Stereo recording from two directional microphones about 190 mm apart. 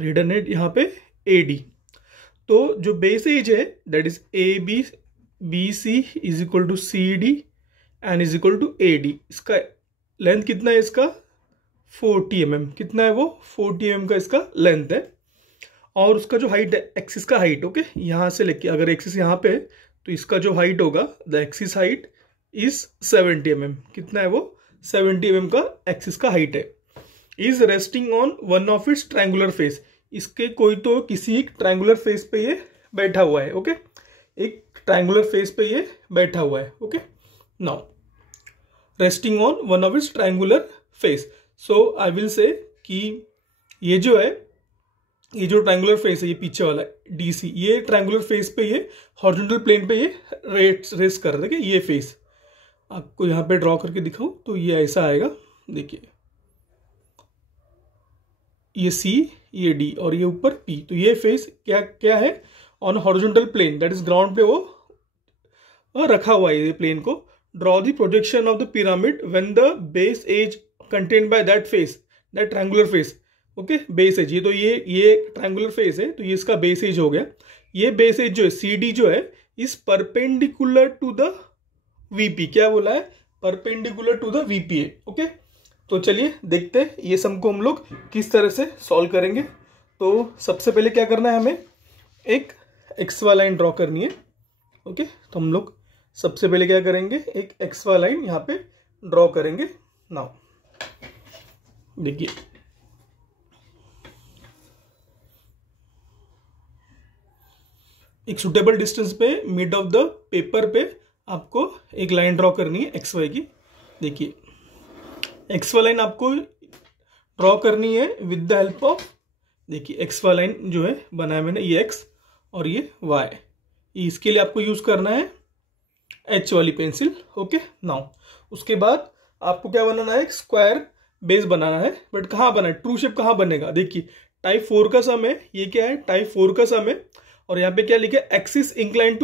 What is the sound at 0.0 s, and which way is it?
Speech, 40° right (ahead or behind).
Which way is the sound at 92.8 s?
20° right (ahead or behind).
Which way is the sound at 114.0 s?
35° right (ahead or behind).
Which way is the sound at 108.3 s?
35° right (ahead or behind).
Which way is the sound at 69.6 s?
40° right (ahead or behind).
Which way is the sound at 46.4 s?
35° right (ahead or behind).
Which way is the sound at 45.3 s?
35° right (ahead or behind).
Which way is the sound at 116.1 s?
35° right (ahead or behind).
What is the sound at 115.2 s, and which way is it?
Speech, 40° right (ahead or behind).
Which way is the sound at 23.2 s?
45° right (ahead or behind).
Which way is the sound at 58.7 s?
35° right (ahead or behind).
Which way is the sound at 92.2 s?
Centre (ahead or behind).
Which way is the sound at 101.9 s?
30° right (ahead or behind).